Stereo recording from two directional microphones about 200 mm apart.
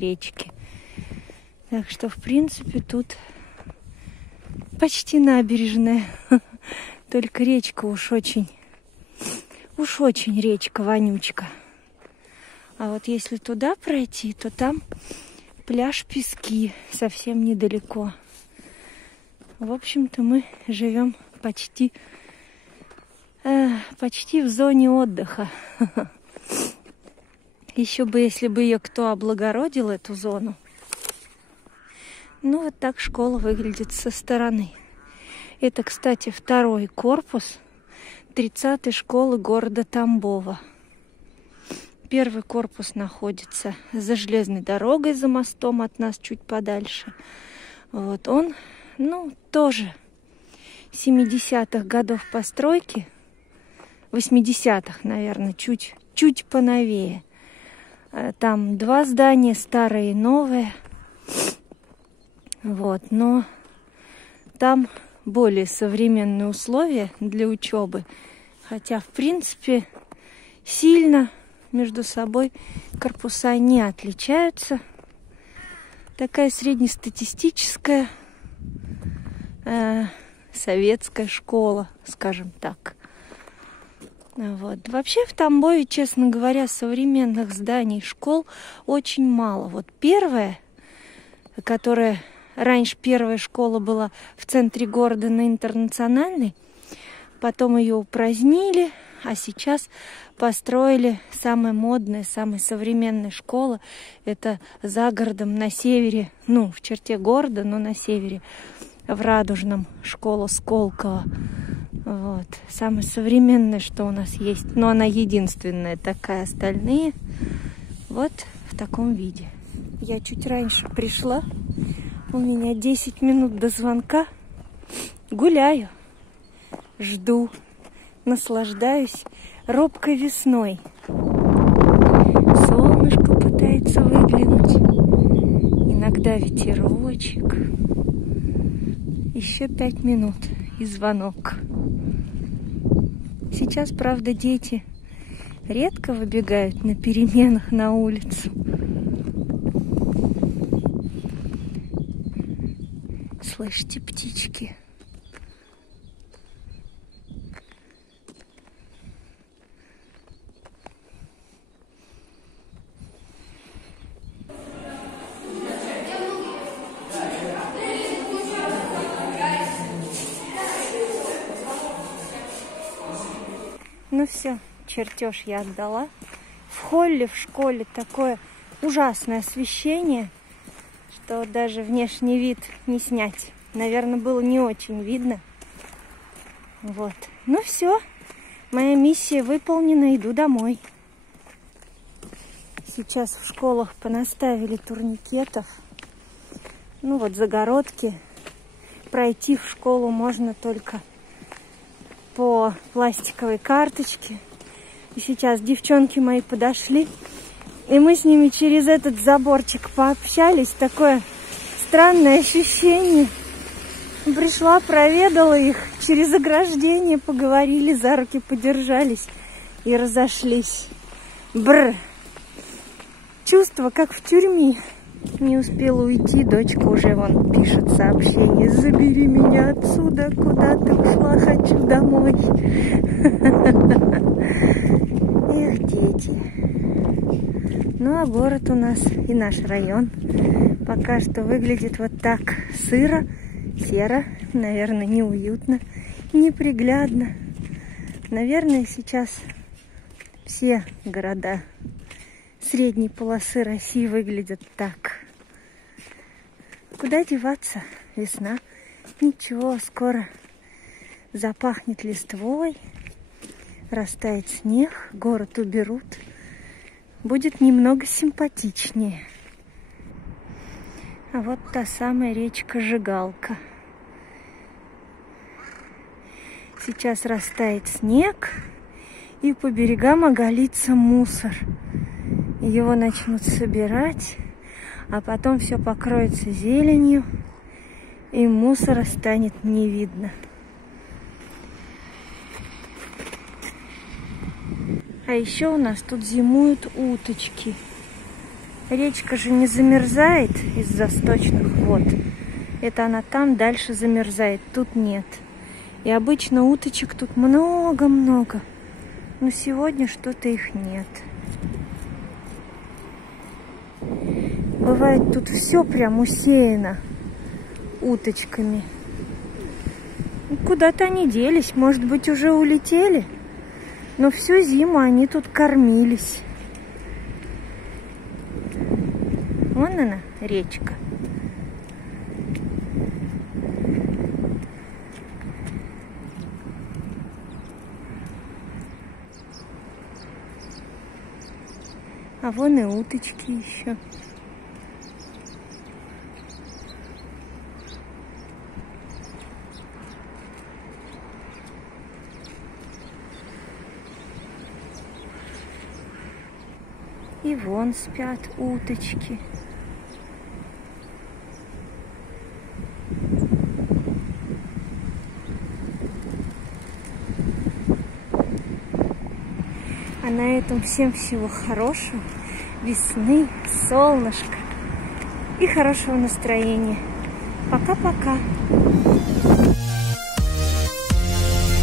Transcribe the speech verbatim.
речки. Так что, в принципе, тут почти набережная. Только речка уж очень, уж очень речка вонючка. А вот если туда пройти, то там пляж Пески совсем недалеко. В общем-то, мы живем почти, э, почти в зоне отдыха. Еще бы, если бы ее кто облагородил, эту зону. Ну, вот так школа выглядит со стороны. Это, кстати, второй корпус тридцатой школы города Тамбова. Первый корпус находится за железной дорогой, за мостом от нас чуть подальше. Вот он, ну, тоже семидесятых годов постройки, восьмидесятых, наверное, чуть, чуть поновее. Там два здания, старое и новое. Вот, но там более современные условия для учебы. Хотя, в принципе, сильно между собой корпуса не отличаются. Такая среднестатистическая э, советская школа, скажем так. Вот. Вообще в Тамбове, честно говоря, современных зданий школ очень мало. Вот первая, которая... Раньше первая школа была в центре города на Интернациональной, потом ее упразднили, а сейчас построили самая модная, самая современная школа. Это за городом на севере, ну, в черте города, но на севере, в Радужном, школа Сколково. Вот. Самая современная, что у нас есть, но она единственная такая, остальные вот в таком виде. Я чуть раньше пришла. У меня десять минут до звонка. Гуляю, жду, наслаждаюсь робкой весной. Солнышко пытается выглянуть. Иногда ветерочек. Еще пять минут и звонок. Сейчас, правда, дети редко выбегают на переменах на улицу. Слышите, птички? Ну все, чертеж я отдала. В холле, в школе такое ужасное освещение, что даже внешний вид не снять. Наверное, было не очень видно. Вот. Ну все, моя миссия выполнена, иду домой. Сейчас в школах понаставили турникетов. Ну вот загородки. Пройти в школу можно только по пластиковой карточке. И сейчас девчонки мои подошли, и мы с ними через этот заборчик пообщались. Такое странное ощущение. Пришла, проведала их, через ограждение поговорили, за руки подержались и разошлись. Бррр. Чувство, как в тюрьме. Не успела уйти, дочка уже вон пишет сообщение: забери меня отсюда, куда ты ушла, хочу домой. Эх, дети. Ну а город у нас и наш район пока что выглядит вот так: сыро, серо, наверное, неуютно, неприглядно. Наверное, сейчас все города средней полосы России выглядят так. Куда деваться? Весна. Ничего, скоро запахнет листвой, растает снег, город уберут. Будет немного симпатичнее. А вот та самая речка Жигалка. Сейчас растает снег, и по берегам оголится мусор. Его начнут собирать, а потом все покроется зеленью, и мусора станет не видно. А еще у нас тут зимуют уточки. Речка же не замерзает из-за сточных вод. Это она там дальше замерзает, тут нет. И обычно уточек тут много-много. Но сегодня что-то их нет. Бывает, тут все прям усеяно уточками. Куда-то они делись, может быть, уже улетели. Но всю зиму они тут кормились. Вон она, речка. А вон и уточки еще. И вон спят уточки. А на этом всем всего хорошего, весны, солнышка и хорошего настроения. Пока-пока.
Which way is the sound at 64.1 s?
5° left (ahead or behind).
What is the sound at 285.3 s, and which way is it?
Speech, 10° left (ahead or behind).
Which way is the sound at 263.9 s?
15° left (ahead or behind).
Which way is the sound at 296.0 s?
20° left (ahead or behind).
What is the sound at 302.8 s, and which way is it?
Speech, 10° left (ahead or behind).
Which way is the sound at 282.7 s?
15° left (ahead or behind).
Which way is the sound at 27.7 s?
5° left (ahead or behind).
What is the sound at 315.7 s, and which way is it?
Speech, 15° left (ahead or behind).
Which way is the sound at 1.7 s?
Centre (ahead or behind).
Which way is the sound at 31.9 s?
Centre (ahead or behind).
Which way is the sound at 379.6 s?
Centre (ahead or behind).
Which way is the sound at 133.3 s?
10° left (ahead or behind).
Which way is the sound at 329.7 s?
Centre (ahead or behind).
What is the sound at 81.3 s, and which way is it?
Speech, 15° left (ahead or behind).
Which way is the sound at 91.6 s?
Centre (ahead or behind).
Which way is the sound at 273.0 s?
5° right (ahead or behind).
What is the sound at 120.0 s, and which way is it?
Speech, 15° right (ahead or behind).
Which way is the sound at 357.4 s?
5° left (ahead or behind).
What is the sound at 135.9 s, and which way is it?
Speech, 10° left (ahead or behind).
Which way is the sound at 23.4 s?
Centre (ahead or behind).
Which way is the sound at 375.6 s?
10° right (ahead or behind).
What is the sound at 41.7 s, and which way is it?
Speech, centre (ahead or behind).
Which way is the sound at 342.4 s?
5° left (ahead or behind).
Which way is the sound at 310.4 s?
10° left (ahead or behind).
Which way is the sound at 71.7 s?
15° left (ahead or behind).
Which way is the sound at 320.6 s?
5° right (ahead or behind).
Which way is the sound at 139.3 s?
15° left (ahead or behind).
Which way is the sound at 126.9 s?
15° right (ahead or behind).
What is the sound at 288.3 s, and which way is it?
A woman's voice, 10° left (ahead or behind).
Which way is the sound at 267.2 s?
10° left (ahead or behind).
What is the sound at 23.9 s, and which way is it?
Speech, 5° left (ahead or behind).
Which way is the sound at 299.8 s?
10° left (ahead or behind).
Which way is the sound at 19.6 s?
5° left (ahead or behind).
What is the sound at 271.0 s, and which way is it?
Speech, centre (ahead or behind).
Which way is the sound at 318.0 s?
15° left (ahead or behind).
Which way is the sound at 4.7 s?
Centre (ahead or behind).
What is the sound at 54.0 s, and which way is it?
Speech, 10° left (ahead or behind).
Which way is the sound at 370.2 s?
10° right (ahead or behind).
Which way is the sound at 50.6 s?
5° left (ahead or behind).